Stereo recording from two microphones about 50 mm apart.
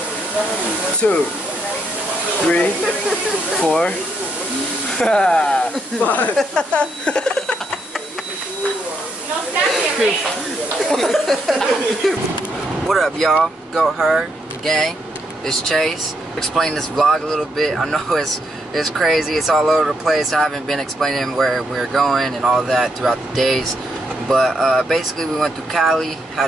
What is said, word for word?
two, three, four, five. What up, y'all? Go her, the gang. It's Chase. Explain this vlog a little bit. I know it's it's crazy. It's all over the place. I haven't been explaining where we're going and all that throughout the days. But uh, basically, we went through Cali. Had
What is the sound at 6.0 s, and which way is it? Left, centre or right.
Speech, left.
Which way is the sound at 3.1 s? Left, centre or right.
Centre.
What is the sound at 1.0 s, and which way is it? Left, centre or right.
Speech, left.